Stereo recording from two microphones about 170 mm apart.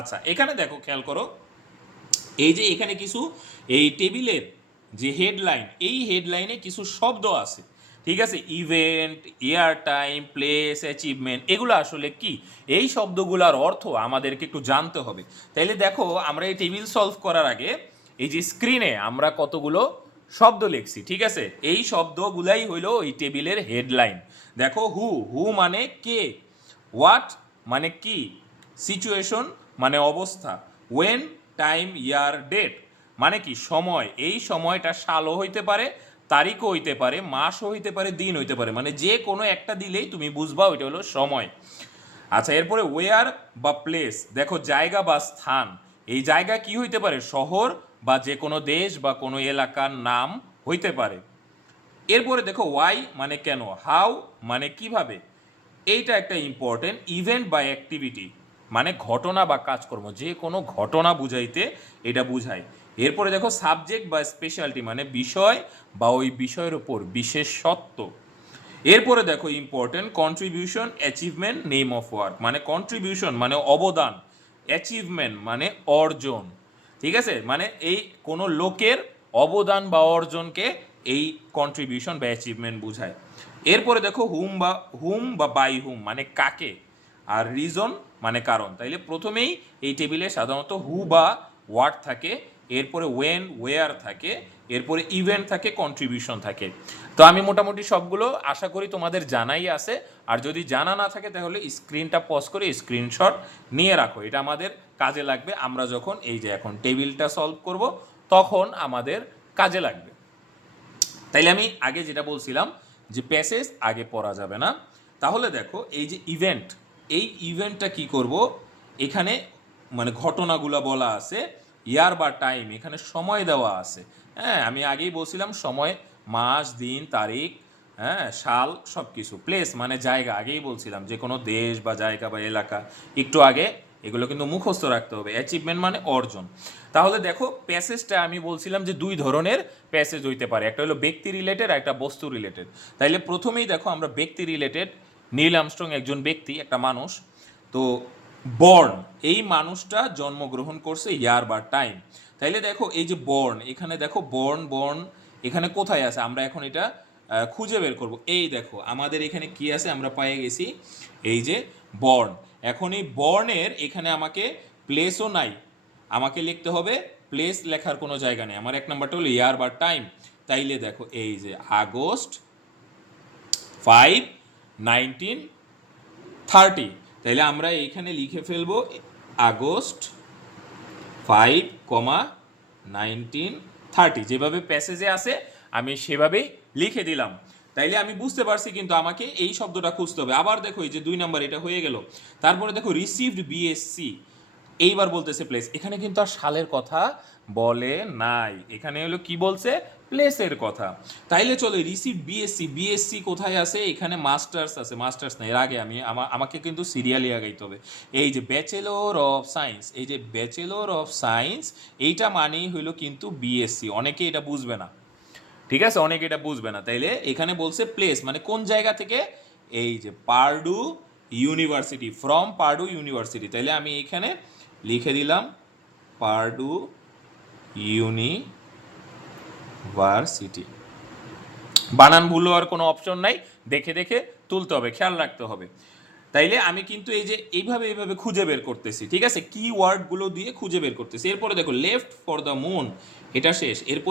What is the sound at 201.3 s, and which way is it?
Speech, 30° right (ahead or behind).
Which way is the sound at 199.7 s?
20° left (ahead or behind).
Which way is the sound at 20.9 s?
Centre (ahead or behind).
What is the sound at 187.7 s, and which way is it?
A man's voice, 20° right (ahead or behind).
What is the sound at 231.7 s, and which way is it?
A man's voice, 20° right (ahead or behind).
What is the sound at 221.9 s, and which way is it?
A man's voice, 40° right (ahead or behind).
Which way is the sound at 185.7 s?
5° left (ahead or behind).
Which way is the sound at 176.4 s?
35° right (ahead or behind).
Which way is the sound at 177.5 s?
30° right (ahead or behind).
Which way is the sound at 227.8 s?
25° right (ahead or behind).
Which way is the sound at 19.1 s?
25° left (ahead or behind).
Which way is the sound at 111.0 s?
15° right (ahead or behind).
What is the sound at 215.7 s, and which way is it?
Speech, 15° left (ahead or behind).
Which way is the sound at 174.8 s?
35° right (ahead or behind).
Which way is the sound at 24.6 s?
20° right (ahead or behind).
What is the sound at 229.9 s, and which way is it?
A man's voice, 25° right (ahead or behind).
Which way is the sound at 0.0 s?
15° right (ahead or behind).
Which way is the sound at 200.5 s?
Centre (ahead or behind).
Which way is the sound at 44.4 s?
15° right (ahead or behind).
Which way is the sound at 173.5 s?
40° right (ahead or behind).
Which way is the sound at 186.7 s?
Centre (ahead or behind).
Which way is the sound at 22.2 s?
10° right (ahead or behind).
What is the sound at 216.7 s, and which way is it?
Speech, 15° right (ahead or behind).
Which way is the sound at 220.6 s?
40° right (ahead or behind).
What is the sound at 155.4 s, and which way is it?
A man's voice, 20° right (ahead or behind).